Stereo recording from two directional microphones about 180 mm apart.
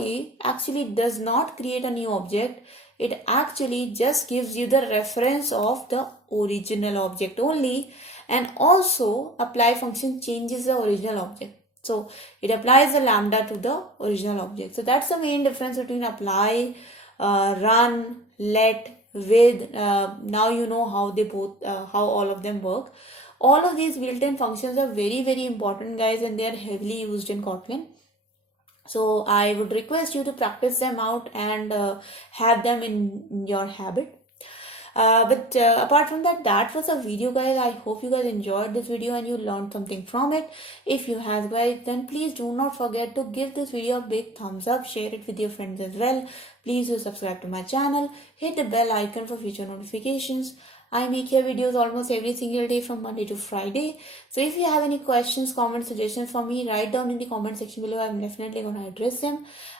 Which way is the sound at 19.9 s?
35° left (ahead or behind).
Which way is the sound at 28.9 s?
30° left (ahead or behind).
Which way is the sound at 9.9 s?
Centre (ahead or behind).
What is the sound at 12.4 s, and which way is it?
Speech, 35° left (ahead or behind).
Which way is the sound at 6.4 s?
35° left (ahead or behind).